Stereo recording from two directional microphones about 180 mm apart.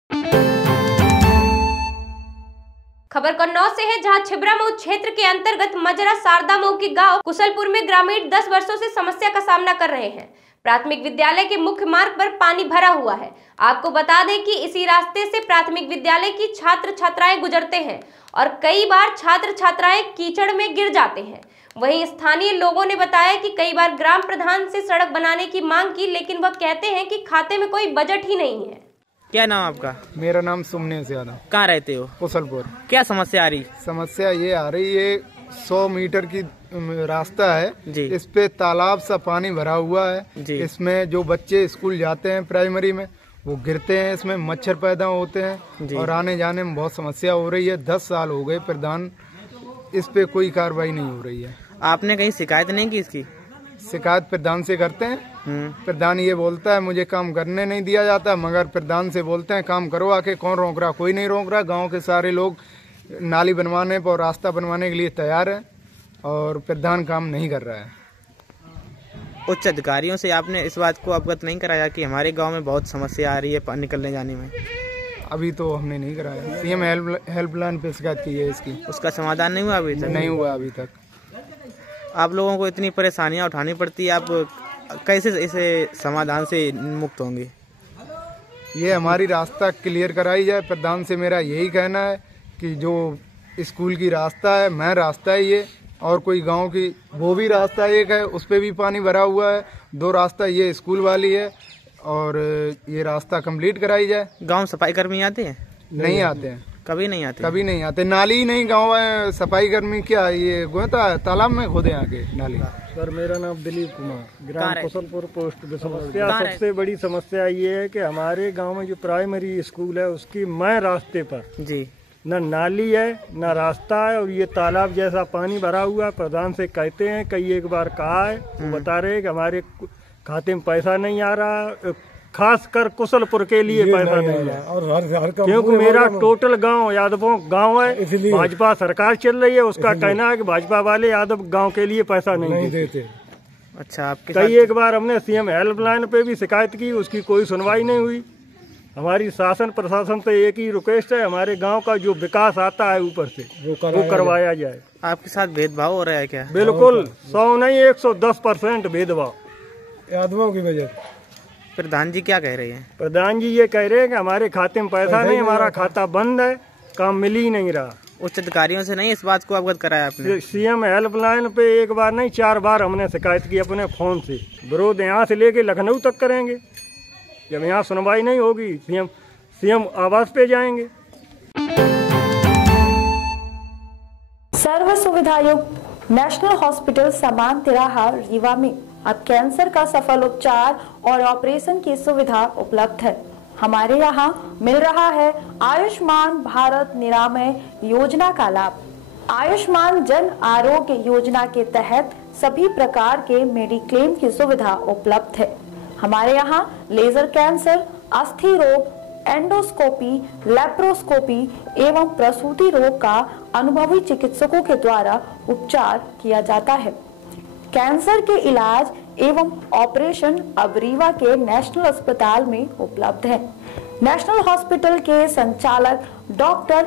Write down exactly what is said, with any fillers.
खबर कन्नौज से है, जहां छिबरामऊ क्षेत्र के अंतर्गत मजरा शारदामऊ के गांव कुशलपुर में ग्रामीण दस वर्षों से समस्या का सामना कर रहे हैं। प्राथमिक विद्यालय के मुख्य मार्ग पर पानी भरा हुआ है। आपको बता दें कि इसी रास्ते से प्राथमिक विद्यालय की छात्र छात्राएं गुजरते हैं और कई बार छात्र छात्राएं कीचड़ में गिर जाते हैं। वहीं स्थानीय लोगों ने बताया कि कई बार ग्राम प्रधान से सड़क बनाने की मांग की, लेकिन वह कहते हैं कि खाते में कोई बजट ही नहीं है। क्या नाम आपका? मेरा नाम सुमनेश यादव। कहाँ रहते हो? कुशलपुर। क्या समस्या आ रही? समस्या ये आ रही है, सौ मीटर की रास्ता है जी। इस पे तालाब सा पानी भरा हुआ है जी। इसमें जो बच्चे स्कूल जाते हैं प्राइमरी में वो गिरते हैं, इसमें मच्छर पैदा होते हैं और आने जाने में बहुत समस्या हो रही है। दस साल हो गए प्रधान, इस पे कोई कार्रवाई नहीं हो रही है। आपने कहीं शिकायत नहीं की इसकी? शिकायत प्रधान से करते हैं, प्रधान ये बोलता है मुझे काम करने नहीं दिया जाता, मगर प्रधान से बोलते हैं काम करो आके, कौन रोक रहा? कोई नहीं रोक रहा। गांव के सारे लोग नाली बनवाने पर रास्ता बनवाने के लिए तैयार है और प्रधान काम नहीं कर रहा है। उच्च अधिकारियों से आपने इस बात को अवगत नहीं कराया कि हमारे गांव में बहुत समस्या आ रही है निकलने जाने में? अभी तो हमने नहीं कराया। सीएम हेल्पलाइन पे शिकायत की है इसकी, उसका समाधान नहीं हुआ अभी तक? नहीं हुआ अभी तक। आप लोगों को इतनी परेशानियां उठानी पड़ती है, आप कैसे इसे समाधान से मुक्त होंगे? ये हमारी रास्ता क्लियर कराई जाए। प्रधान से मेरा यही कहना है कि जो स्कूल की रास्ता है, मैं रास्ता है ये, और कोई गांव की वो भी रास्ता एक है, उस पे भी पानी भरा हुआ है। दो रास्ता ये स्कूल वाली है और ये रास्ता कंप्लीट कराई जाए। गांव सफाई कर्मी आते हैं? नहीं आते हैं, कभी नहीं आते। कभी नहीं आते। नाली ही नहीं गाँव है, सफाई कर्मी क्या ये गोता है तालाब में खोदे आके नाली। सर मेरा नाम दिलीप कुमार, ग्राम कुशलपुर पोस्ट। समस्या सबसे बड़ी समस्या ये है कि हमारे गांव में जो प्राइमरी स्कूल है उसकी मैं रास्ते पर जी न नाली है न रास्ता है और ये तालाब जैसा पानी भरा हुआ है। प्रधान से कहते हैं, कई एक बार कहा है, वो बता रहे हैं कि हमारे खाते में पैसा नहीं आ रहा, खास कर कुशलपुर के लिए पैसा नहीं है। और हर, हर क्योंकि मेरा टोटल गांव यादवों गांव है, भाजपा सरकार चल रही है, उसका कहना है कि भाजपा वाले यादव गांव के लिए पैसा नहीं, नहीं देते। अच्छा, आपके कई एक बार हमने सीएम हेल्पलाइन पे भी शिकायत की, उसकी कोई सुनवाई नहीं हुई। हमारी शासन प्रशासन से एक ही रिक्वेस्ट है, हमारे गांव का जो विकास आता है ऊपर से वो, वो करवाया जाए। आपके साथ भेदभाव हो रहा है क्या? बिल्कुल, सौ नहीं एक सौ दस परसेंट भेदभाव यादवों की वजह। प्रधान जी क्या कह रहे हैं? प्रधान जी ये कह रहे हैं कि हमारे खाते में पैसा नहीं, हमारा खाता बंद है, काम मिल ही नहीं रहा। उच्च अधिकारियों से नहीं इस बात को अवगत कराया आपने? सीएम हेल्पलाइन पे एक बार नहीं चार बार हमने शिकायत की अपने फोन से। विरोध यहाँ से लेके लखनऊ तक करेंगे, जब यहाँ सुनवाई नहीं होगी सीएम सीएम आवास पे जाएंगे। सर्व सुविधायुक्त नेशनल हॉस्पिटल समान तिराहा रीवा में अब कैंसर का सफल उपचार और ऑपरेशन की सुविधा उपलब्ध है। हमारे यहाँ मिल रहा है आयुष्मान भारत निरामय योजना का लाभ। आयुष्मान जन आरोग्य योजना के तहत सभी प्रकार के मेडिक्लेम की सुविधा उपलब्ध है। हमारे यहाँ लेजर कैंसर, अस्थि रोग, एंडोस्कोपी, लेप्रोस्कोपी एवं प्रसूति रोग का अनुभवी चिकित्सकों के द्वारा उपचार किया जाता है। कैंसर के इलाज एवं ऑपरेशन अब रीवा के नेशनल अस्पताल में उपलब्ध है। नेशनल हॉस्पिटल के संचालक डॉक्टर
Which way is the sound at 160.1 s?
35° right (ahead or behind).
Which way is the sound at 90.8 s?
Centre (ahead or behind).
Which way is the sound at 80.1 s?
Centre (ahead or behind).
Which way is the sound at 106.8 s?
15° left (ahead or behind).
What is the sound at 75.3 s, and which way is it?
Speech, 5° right (ahead or behind).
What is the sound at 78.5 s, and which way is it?
Speech, 20° left (ahead or behind).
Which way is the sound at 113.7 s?
5° left (ahead or behind).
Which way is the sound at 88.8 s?
5° right (ahead or behind).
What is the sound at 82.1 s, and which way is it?
Speech, 15° left (ahead or behind).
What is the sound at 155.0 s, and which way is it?
Speech, 15° left (ahead or behind).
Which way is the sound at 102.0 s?
10° left (ahead or behind).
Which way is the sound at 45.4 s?
15° left (ahead or behind).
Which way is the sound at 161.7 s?
15° left (ahead or behind).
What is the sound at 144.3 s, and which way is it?
Speech, centre (ahead or behind).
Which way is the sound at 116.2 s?
15° left (ahead or behind).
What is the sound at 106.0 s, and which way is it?
Speech, centre (ahead or behind).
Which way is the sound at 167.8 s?
15° left (ahead or behind).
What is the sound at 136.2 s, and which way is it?
Speech, centre (ahead or behind).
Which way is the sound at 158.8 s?
Centre (ahead or behind).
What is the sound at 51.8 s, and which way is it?
Speech, 15° left (ahead or behind).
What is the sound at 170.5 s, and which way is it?
Speech, centre (ahead or behind).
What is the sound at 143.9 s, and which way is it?
Speech, 15° left (ahead or behind).